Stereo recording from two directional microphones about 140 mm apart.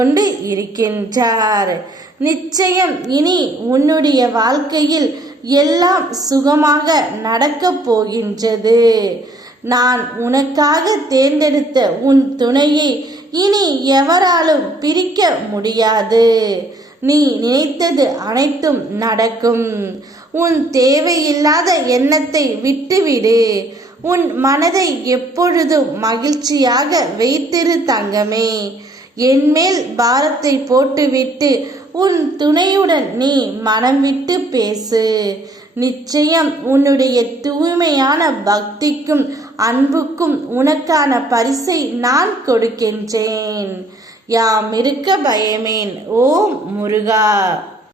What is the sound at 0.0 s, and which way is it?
A woman's voice, 25° right (ahead or behind).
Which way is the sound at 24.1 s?
15° right (ahead or behind).